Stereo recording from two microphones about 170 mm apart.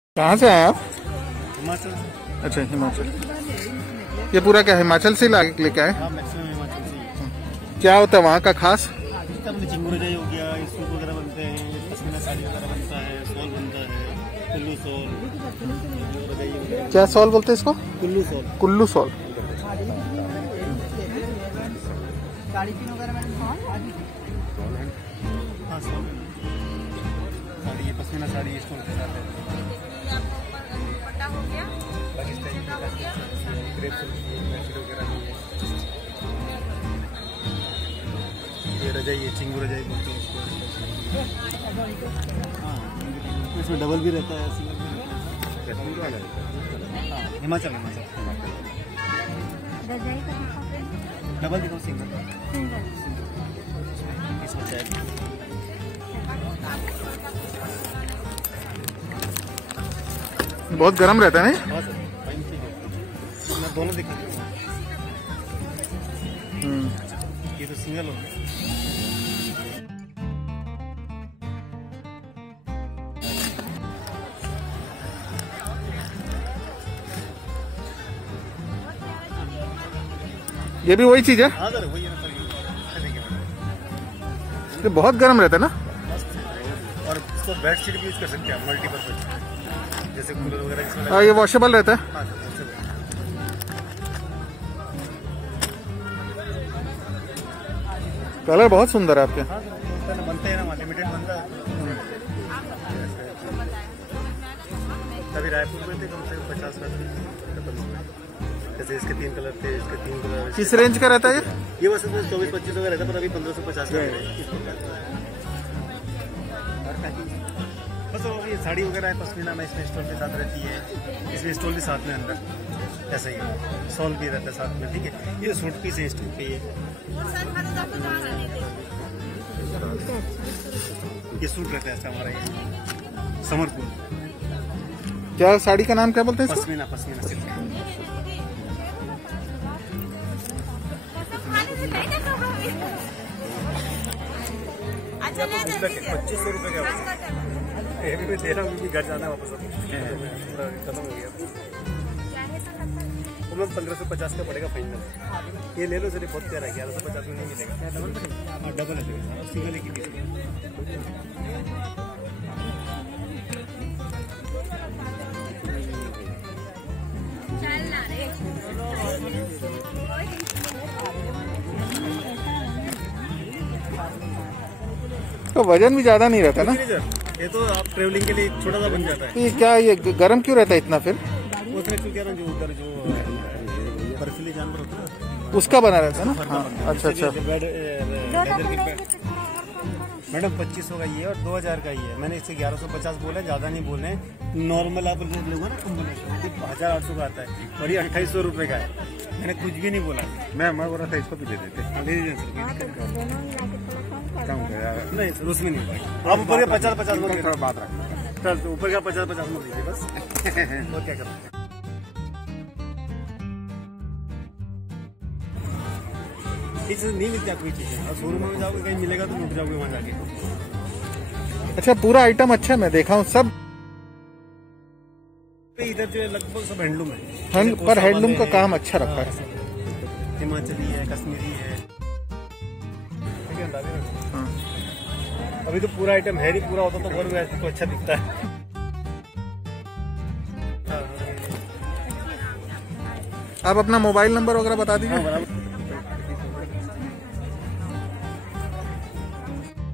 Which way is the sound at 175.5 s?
Centre (ahead or behind).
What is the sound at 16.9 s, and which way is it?
Speech, 15° right (ahead or behind).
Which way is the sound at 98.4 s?
Centre (ahead or behind).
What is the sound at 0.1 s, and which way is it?
Speech, centre (ahead or behind).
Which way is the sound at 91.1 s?
5° right (ahead or behind).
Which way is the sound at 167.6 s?
60° left (ahead or behind).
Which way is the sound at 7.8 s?
Centre (ahead or behind).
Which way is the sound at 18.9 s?
5° left (ahead or behind).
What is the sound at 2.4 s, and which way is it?
Speech, centre (ahead or behind).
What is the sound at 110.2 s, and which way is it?
Speech, 5° left (ahead or behind).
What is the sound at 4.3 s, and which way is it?
Speech, centre (ahead or behind).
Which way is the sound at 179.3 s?
Centre (ahead or behind).